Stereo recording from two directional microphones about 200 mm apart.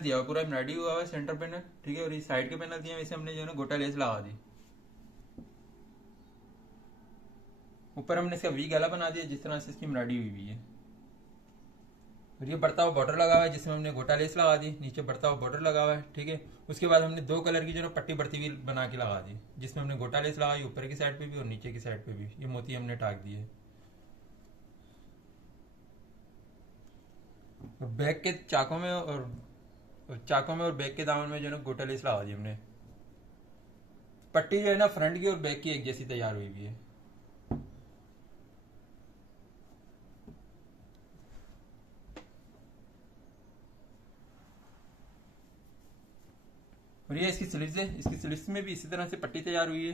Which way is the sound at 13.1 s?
50° right (ahead or behind).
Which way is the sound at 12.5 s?
30° right (ahead or behind).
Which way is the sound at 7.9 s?
Centre (ahead or behind).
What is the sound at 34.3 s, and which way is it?
Speech, 15° right (ahead or behind).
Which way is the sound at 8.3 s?
10° right (ahead or behind).